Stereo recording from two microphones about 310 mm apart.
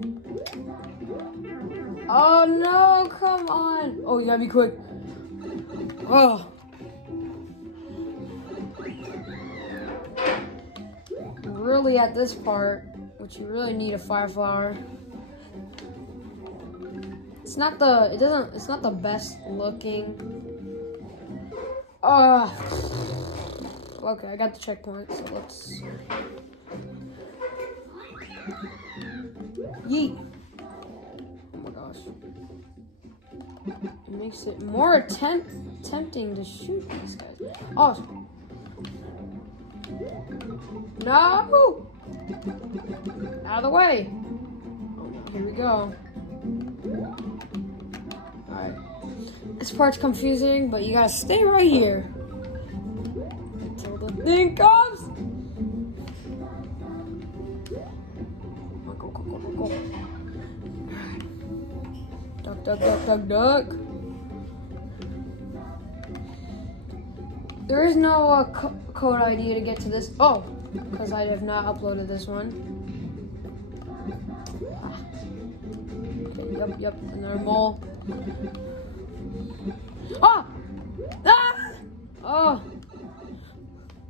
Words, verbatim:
Oh no, come on. Oh, you gotta be quick. Oh. Really at this part, which you really need a fire flower. It's not the, it doesn't, it's not the best looking. Oh. Okay, I got the checkpoint, so let's. Yeet. Oh my gosh. It makes it more attempt, tempting to shoot these guys. Oh. No! Out of the way! Here we go. Alright. This part's confusing, but you gotta stay right here until the thing comes! Go, go, go, go, go. Alright. Duck, duck, duck, duck, duck. There is no uh, co code I D to get to this. Oh, because I have not uploaded this one. Ah. Okay, yep, yep, another mole. Oh! Ah! Oh!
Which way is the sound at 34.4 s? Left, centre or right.
Centre.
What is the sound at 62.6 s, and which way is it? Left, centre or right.
Music, centre.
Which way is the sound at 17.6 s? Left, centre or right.
Centre.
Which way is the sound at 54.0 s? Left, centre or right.
Centre.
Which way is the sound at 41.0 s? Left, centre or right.
Centre.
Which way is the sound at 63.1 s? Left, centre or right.
Centre.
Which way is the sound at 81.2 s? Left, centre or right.
Centre.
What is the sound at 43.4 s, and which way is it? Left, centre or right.
Speech, centre.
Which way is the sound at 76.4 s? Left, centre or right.
Centre.